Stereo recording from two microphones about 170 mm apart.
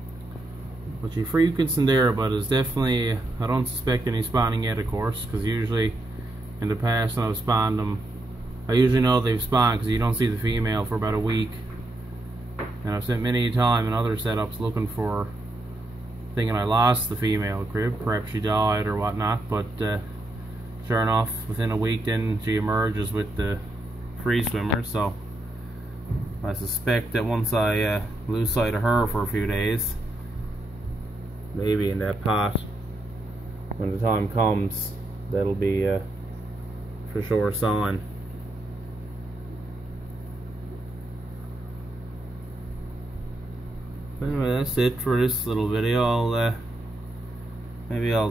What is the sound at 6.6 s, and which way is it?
Speech, 20° right (ahead or behind).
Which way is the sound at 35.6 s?
15° left (ahead or behind).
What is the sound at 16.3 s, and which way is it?
Speech, 20° right (ahead or behind).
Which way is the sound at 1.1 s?
25° right (ahead or behind).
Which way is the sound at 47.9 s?
Centre (ahead or behind).